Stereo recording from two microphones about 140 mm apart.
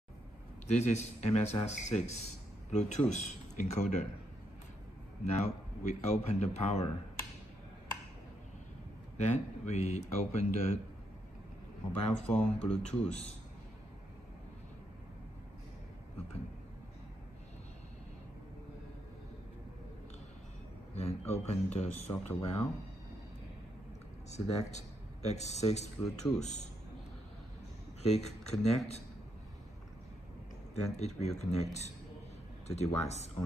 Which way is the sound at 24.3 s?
50° left (ahead or behind).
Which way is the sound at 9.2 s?
50° left (ahead or behind).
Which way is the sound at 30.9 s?
50° left (ahead or behind).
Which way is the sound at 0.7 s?
55° left (ahead or behind).